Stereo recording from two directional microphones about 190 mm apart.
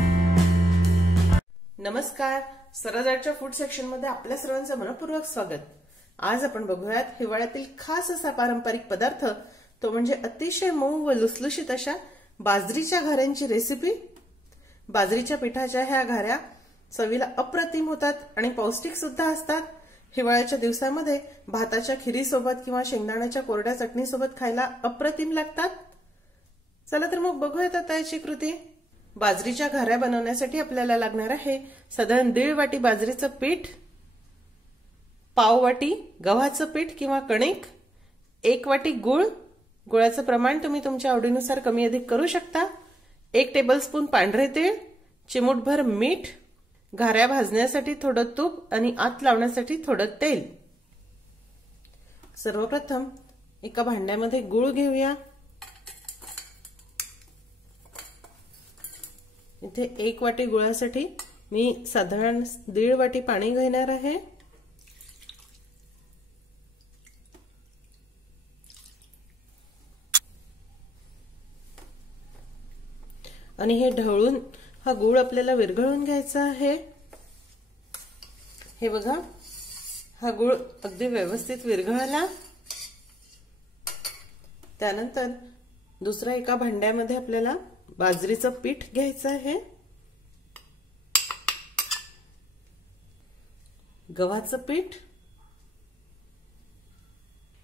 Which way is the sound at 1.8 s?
5° right (ahead or behind).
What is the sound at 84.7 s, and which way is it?
A woman's voice, 15° left (ahead or behind).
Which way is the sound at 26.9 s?
10° left (ahead or behind).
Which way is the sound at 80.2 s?
15° left (ahead or behind).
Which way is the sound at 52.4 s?
20° left (ahead or behind).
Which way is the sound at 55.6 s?
Centre (ahead or behind).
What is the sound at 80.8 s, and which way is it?
Speech, centre (ahead or behind).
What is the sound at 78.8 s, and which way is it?
Speech, 20° left (ahead or behind).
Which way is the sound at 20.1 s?
15° left (ahead or behind).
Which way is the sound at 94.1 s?
25° left (ahead or behind).